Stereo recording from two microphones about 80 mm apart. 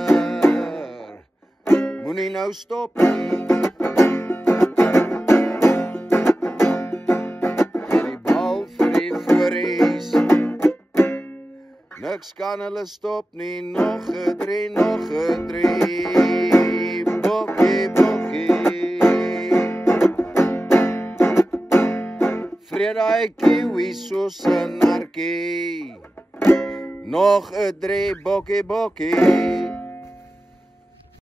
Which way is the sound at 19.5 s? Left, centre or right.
Left.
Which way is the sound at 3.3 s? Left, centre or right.
Left.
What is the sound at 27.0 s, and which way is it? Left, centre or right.
Speech, centre.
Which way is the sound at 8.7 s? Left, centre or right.
Left.